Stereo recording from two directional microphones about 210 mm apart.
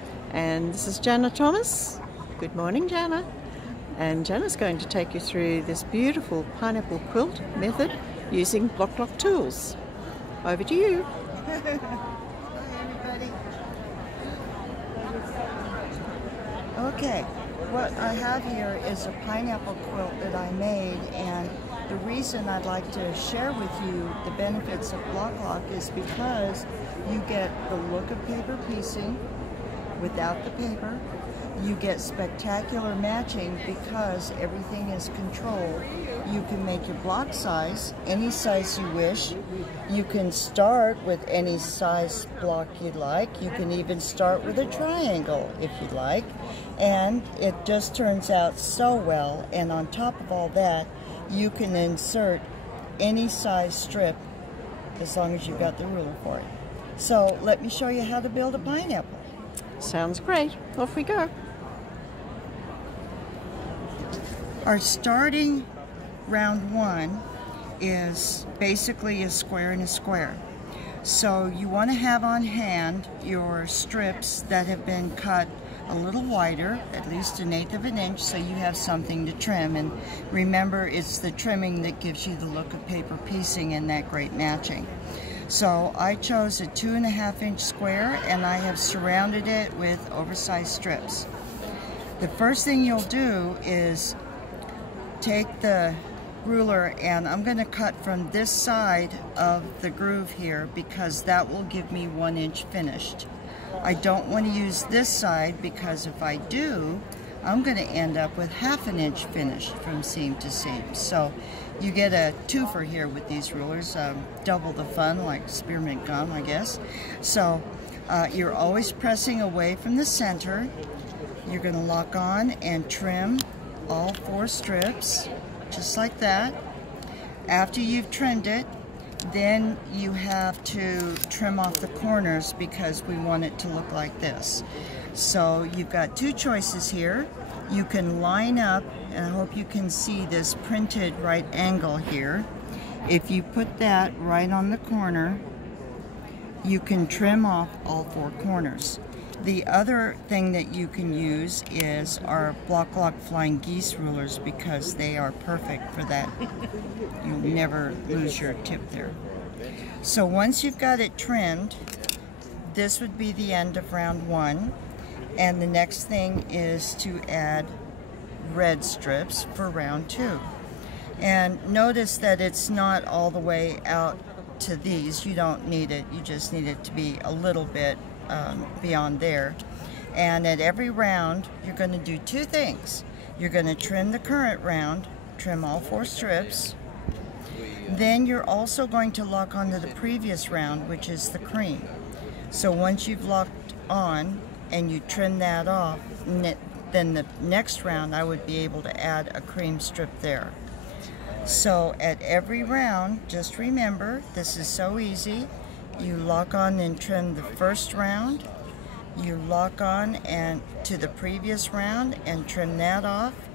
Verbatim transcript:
And this is Jana Thomas. Good morning, Jana. And Jana's going to take you through this beautiful pineapple quilt method using Block Lock tools. Over to you. Hi everybody. Okay, what I have here is a pineapple quilt that I made, and the reason I'd like to share with you the benefits of Block Lock is because you get the look of paper piecing without the paper. You get spectacular matching because everything is controlled. You can make your block size any size you wish. You can start with any size block you'd like. You can even start with a triangle if you'd like. And it just turns out so well. And on top of all that, you can insert any size strip as long as you've got the ruler for it. So let me show you how to build a pineapple. Sounds great. Off we go. Our starting round one is basically a square and a square. So you want to have on hand your strips that have been cut a little wider, at least an eighth of an inch, so you have something to trim. And remember, it's the trimming that gives you the look of paper piecing and that great matching. So I chose a two and a half inch square, and I have surrounded it with oversized strips. The first thing you'll do is take the ruler, and I'm going to cut from this side of the groove here because that will give me one inch finished. I don't want to use this side because if I do, I'm going to end up with half an inch finished from seam to seam. So you get a twofer here with these rulers, um, double the fun, like spearmint gum, I guess. So uh, you're always pressing away from the center. You're going to lock on and trim all four strips, just like that. After you've trimmed it, then you have to trim off the corners because we want it to look like this. So you've got two choices here. You can line up, and I hope you can see this printed right angle here. If you put that right on the corner, you can trim off all four corners. The other thing that you can use is our Block Lock Flying Geese rulers because they are perfect for that. You'll never lose your tip there. So once you've got it trimmed, this would be the end of round one. And the next thing is to add red strips for round two. And notice that it's not all the way out to these. You don't need it. You just need it to be a little bit Um, beyond there. And at every round you're going to do two things. You're going to trim the current round, trim all four strips. Then you're also going to lock onto the previous round, which is the cream. So once you've locked on and you trim that off, then the next round I would be able to add a cream strip there. So at every round, just remember, this is so easy. You lock on and trim the first round, you lock on and to the previous round and trim that off,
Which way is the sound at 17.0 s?
10° left (ahead or behind).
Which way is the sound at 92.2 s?
50° left (ahead or behind).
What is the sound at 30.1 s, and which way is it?
Speech, 15° left (ahead or behind).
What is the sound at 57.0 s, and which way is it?
Speech, 35° left (ahead or behind).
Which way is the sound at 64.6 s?
45° left (ahead or behind).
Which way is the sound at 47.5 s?
25° left (ahead or behind).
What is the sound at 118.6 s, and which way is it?
Speech, 50° left (ahead or behind).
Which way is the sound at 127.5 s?
50° left (ahead or behind).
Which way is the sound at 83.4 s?
50° left (ahead or behind).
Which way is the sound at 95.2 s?
50° left (ahead or behind).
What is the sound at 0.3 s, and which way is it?
Speech, centre (ahead or behind).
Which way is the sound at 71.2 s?
50° left (ahead or behind).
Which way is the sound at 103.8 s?
50° left (ahead or behind).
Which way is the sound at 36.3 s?
15° left (ahead or behind).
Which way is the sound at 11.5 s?
15° left (ahead or behind).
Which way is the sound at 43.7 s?
20° left (ahead or behind).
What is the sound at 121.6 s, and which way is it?
Speech, 50° left (ahead or behind).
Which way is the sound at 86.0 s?
45° left (ahead or behind).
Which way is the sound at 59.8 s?
5° left (ahead or behind).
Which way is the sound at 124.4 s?
50° left (ahead or behind).